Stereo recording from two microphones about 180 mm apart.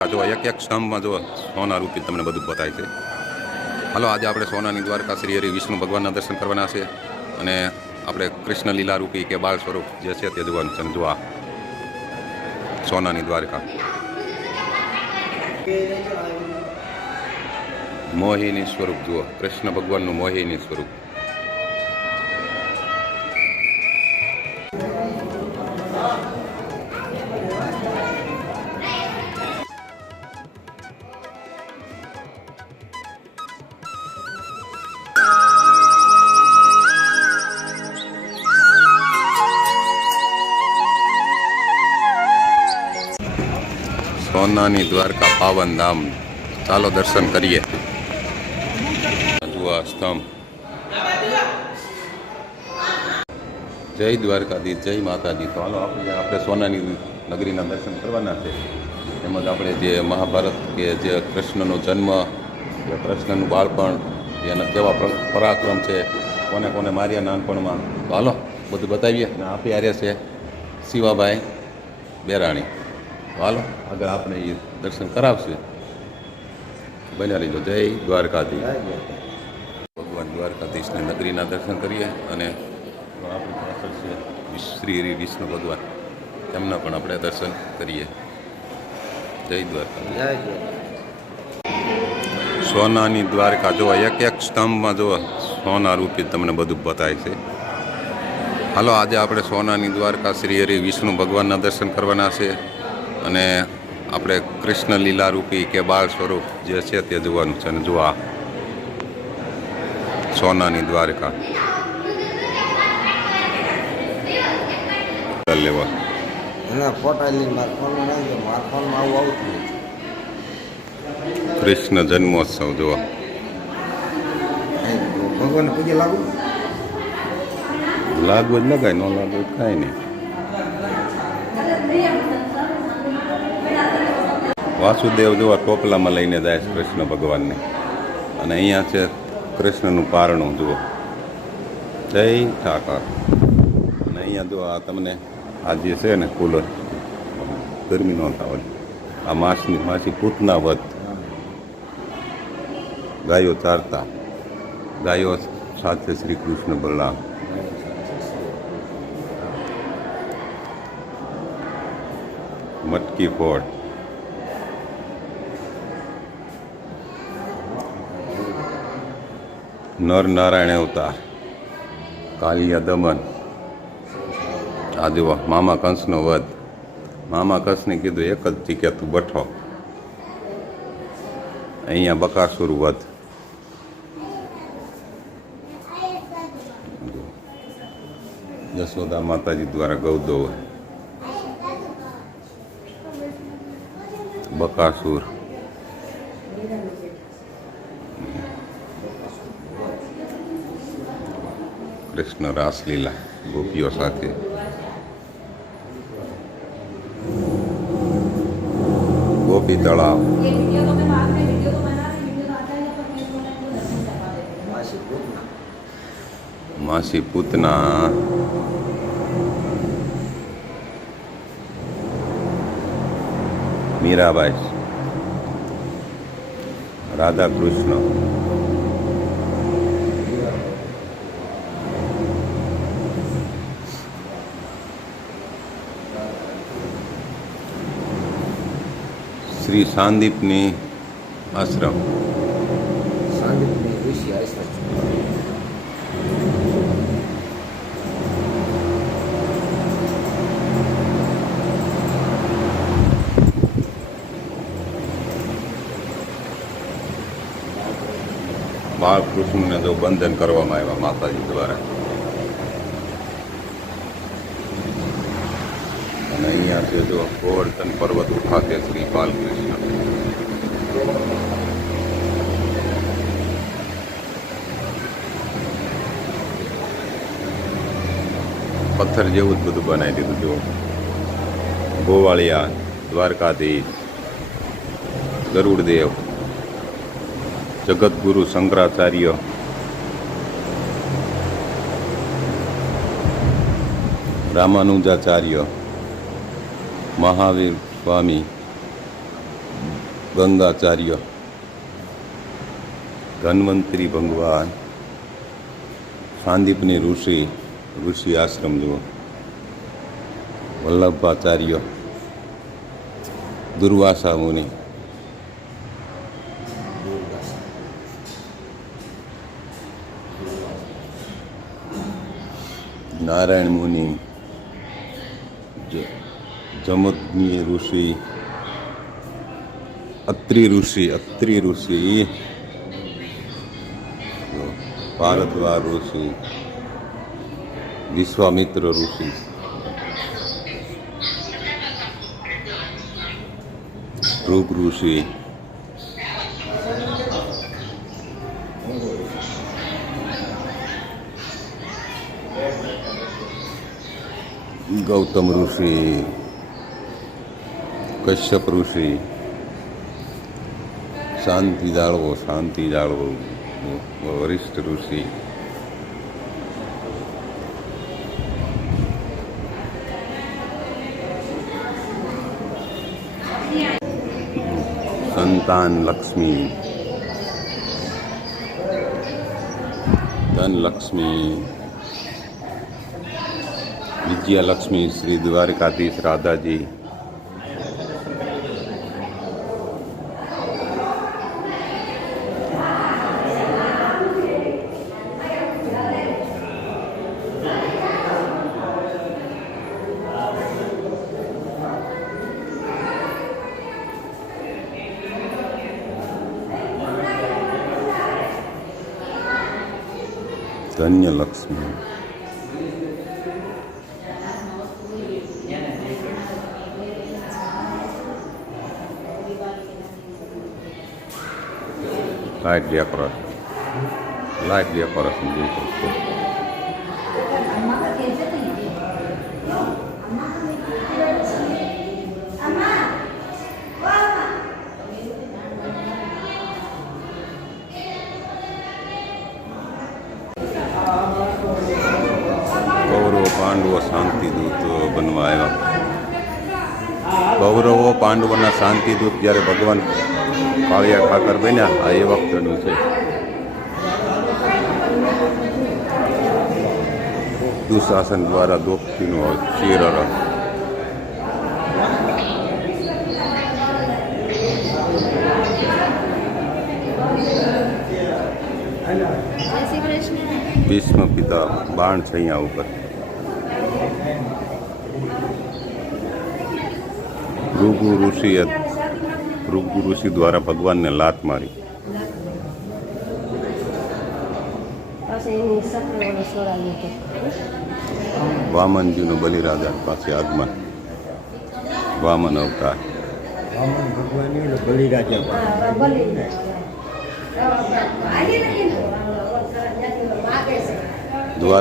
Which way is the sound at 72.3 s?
Centre (ahead or behind).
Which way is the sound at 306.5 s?
20° right (ahead or behind).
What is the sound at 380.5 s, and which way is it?
Speech, 25° right (ahead or behind).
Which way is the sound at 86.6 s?
5° left (ahead or behind).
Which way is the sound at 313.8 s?
25° right (ahead or behind).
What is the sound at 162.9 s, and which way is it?
A man's voice, 5° right (ahead or behind).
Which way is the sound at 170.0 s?
5° right (ahead or behind).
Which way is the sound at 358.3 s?
25° right (ahead or behind).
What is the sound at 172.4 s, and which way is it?
A man's voice, 20° right (ahead or behind).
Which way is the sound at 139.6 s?
15° right (ahead or behind).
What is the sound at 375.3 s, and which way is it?
A man's voice, 15° right (ahead or behind).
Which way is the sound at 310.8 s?
30° right (ahead or behind).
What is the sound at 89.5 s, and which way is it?
A man's voice, 10° left (ahead or behind).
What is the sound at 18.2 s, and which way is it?
Speech, 5° left (ahead or behind).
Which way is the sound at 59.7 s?
5° left (ahead or behind).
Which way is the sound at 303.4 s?
10° right (ahead or behind).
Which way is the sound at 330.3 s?
30° right (ahead or behind).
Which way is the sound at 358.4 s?
25° right (ahead or behind).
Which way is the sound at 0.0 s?
5° right (ahead or behind).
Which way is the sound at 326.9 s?
25° right (ahead or behind).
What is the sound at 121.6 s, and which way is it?
A man's voice, 5° left (ahead or behind).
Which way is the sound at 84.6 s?
10° left (ahead or behind).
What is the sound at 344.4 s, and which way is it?
Speech, 30° right (ahead or behind).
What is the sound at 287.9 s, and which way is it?
Speech, 10° right (ahead or behind).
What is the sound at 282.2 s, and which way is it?
Speech, 10° right (ahead or behind).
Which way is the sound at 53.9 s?
5° left (ahead or behind).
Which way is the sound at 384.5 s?
30° right (ahead or behind).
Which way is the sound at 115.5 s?
5° right (ahead or behind).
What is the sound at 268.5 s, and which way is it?
Speech, centre (ahead or behind).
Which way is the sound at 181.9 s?
10° right (ahead or behind).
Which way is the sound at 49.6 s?
5° right (ahead or behind).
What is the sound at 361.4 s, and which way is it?
Speech, 25° right (ahead or behind).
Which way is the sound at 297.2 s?
30° right (ahead or behind).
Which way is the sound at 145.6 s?
10° right (ahead or behind).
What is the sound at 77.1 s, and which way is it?
A man's voice, 5° left (ahead or behind).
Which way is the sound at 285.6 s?
5° right (ahead or behind).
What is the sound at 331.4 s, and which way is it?
Speech, 30° right (ahead or behind).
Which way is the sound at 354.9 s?
25° right (ahead or behind).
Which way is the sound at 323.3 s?
25° right (ahead or behind).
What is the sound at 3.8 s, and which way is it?
Speech, centre (ahead or behind).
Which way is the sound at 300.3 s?
25° right (ahead or behind).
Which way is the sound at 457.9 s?
15° right (ahead or behind).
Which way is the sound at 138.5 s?
Centre (ahead or behind).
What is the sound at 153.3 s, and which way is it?
A man's voice, 20° right (ahead or behind).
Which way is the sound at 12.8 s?
Centre (ahead or behind).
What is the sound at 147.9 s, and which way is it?
A man's voice, 15° right (ahead or behind).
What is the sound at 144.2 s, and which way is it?
Speech, 15° right (ahead or behind).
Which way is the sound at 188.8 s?
25° right (ahead or behind).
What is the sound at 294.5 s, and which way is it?
Speech, 25° right (ahead or behind).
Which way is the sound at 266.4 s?
15° right (ahead or behind).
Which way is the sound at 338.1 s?
20° right (ahead or behind).